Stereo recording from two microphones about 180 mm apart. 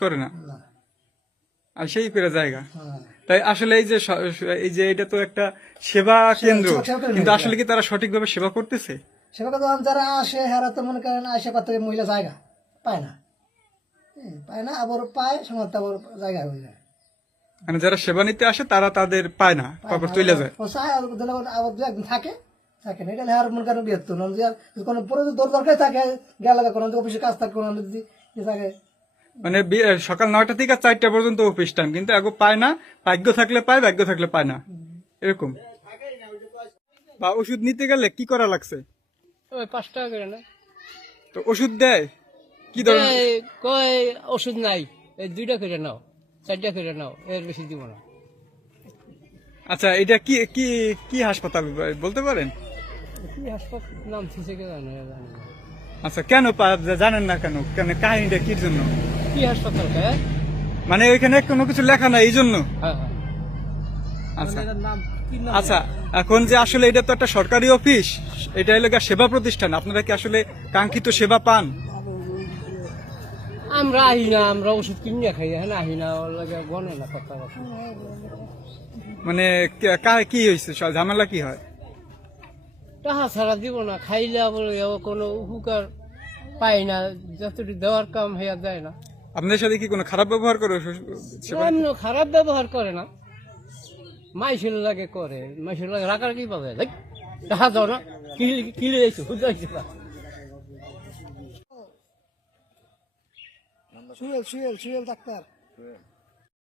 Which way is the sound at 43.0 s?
35° right (ahead or behind).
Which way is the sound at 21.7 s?
25° right (ahead or behind).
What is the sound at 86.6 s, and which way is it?
A man's voice, 25° right (ahead or behind).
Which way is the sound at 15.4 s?
Centre (ahead or behind).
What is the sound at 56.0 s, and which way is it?
A man's voice, 5° left (ahead or behind).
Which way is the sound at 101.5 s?
35° left (ahead or behind).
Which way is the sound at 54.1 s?
40° right (ahead or behind).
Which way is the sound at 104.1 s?
35° left (ahead or behind).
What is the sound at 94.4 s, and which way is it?
Speech, 35° right (ahead or behind).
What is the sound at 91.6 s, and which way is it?
Speech, 35° right (ahead or behind).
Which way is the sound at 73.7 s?
35° right (ahead or behind).